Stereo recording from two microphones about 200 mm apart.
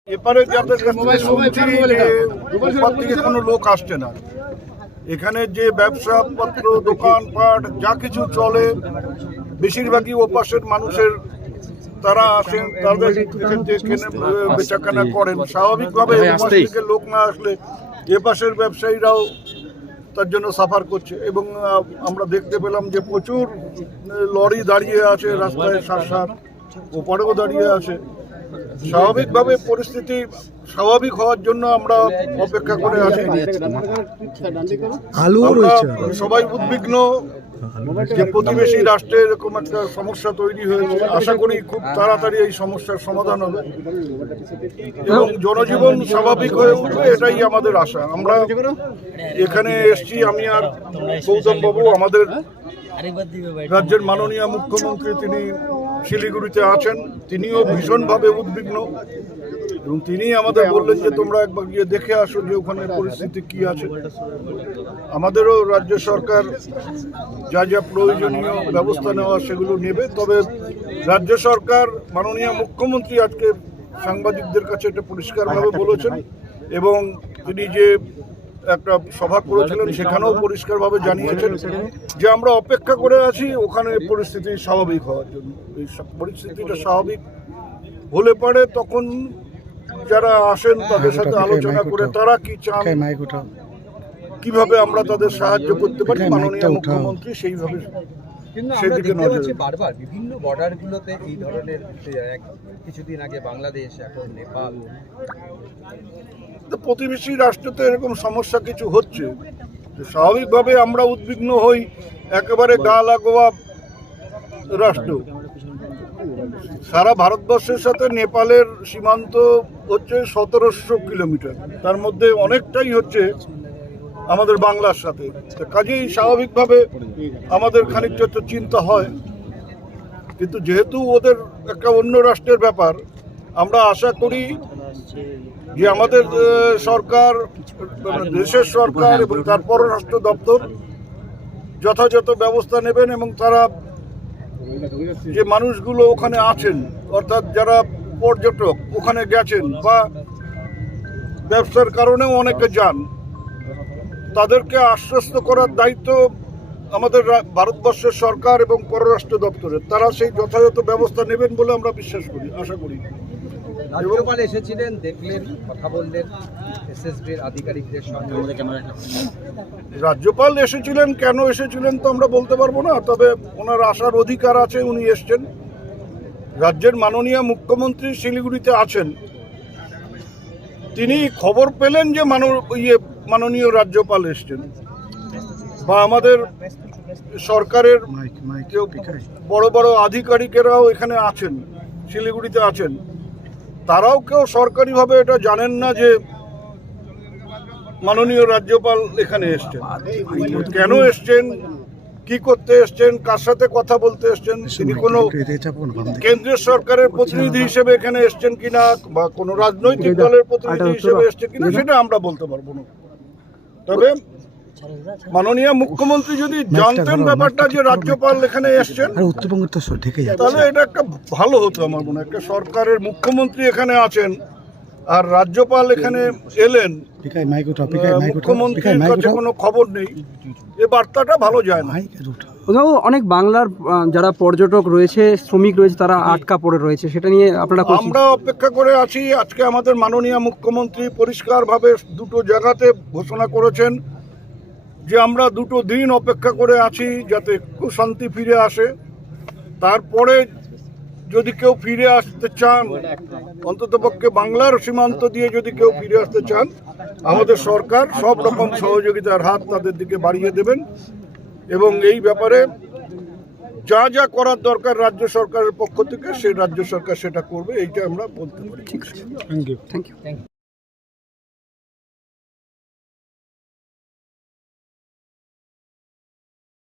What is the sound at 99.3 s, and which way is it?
Speech, 55° left (ahead or behind).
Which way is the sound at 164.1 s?
50° left (ahead or behind).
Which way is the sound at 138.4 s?
10° left (ahead or behind).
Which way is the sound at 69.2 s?
10° left (ahead or behind).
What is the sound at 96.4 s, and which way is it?
Speech, 35° right (ahead or behind).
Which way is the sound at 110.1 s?
10° left (ahead or behind).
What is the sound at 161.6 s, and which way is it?
Speech, 5° left (ahead or behind).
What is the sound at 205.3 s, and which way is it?
Speech, 15° right (ahead or behind).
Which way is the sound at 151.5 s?
15° left (ahead or behind).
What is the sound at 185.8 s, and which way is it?
A man's voice, 10° left (ahead or behind).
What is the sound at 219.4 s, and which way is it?
Speech, 35° right (ahead or behind).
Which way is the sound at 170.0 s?
10° left (ahead or behind).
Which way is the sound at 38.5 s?
5° left (ahead or behind).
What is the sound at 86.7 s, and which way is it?
Speech, 10° left (ahead or behind).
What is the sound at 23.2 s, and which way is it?
Speech, centre (ahead or behind).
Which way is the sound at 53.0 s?
40° right (ahead or behind).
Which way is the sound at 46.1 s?
5° left (ahead or behind).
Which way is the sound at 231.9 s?
35° right (ahead or behind).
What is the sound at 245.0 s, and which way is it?
Speech, 10° left (ahead or behind).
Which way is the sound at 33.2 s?
45° right (ahead or behind).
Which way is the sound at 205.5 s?
30° right (ahead or behind).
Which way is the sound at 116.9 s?
5° left (ahead or behind).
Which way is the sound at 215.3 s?
10° left (ahead or behind).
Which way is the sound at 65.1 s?
5° left (ahead or behind).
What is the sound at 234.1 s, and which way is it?
Speech, centre (ahead or behind).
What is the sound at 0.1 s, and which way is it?
Speech, 10° left (ahead or behind).